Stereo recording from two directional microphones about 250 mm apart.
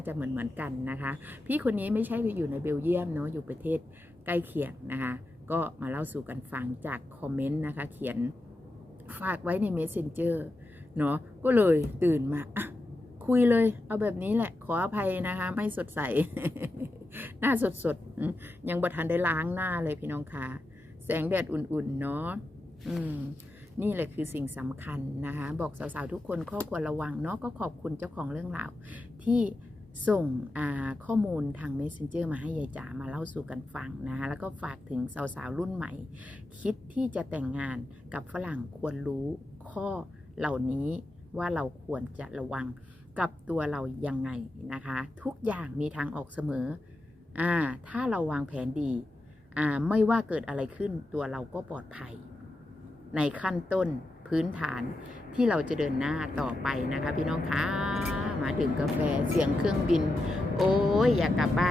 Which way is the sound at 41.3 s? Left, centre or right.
Centre.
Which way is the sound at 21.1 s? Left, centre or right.
Centre.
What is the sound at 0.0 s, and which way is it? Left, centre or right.
Speech, centre.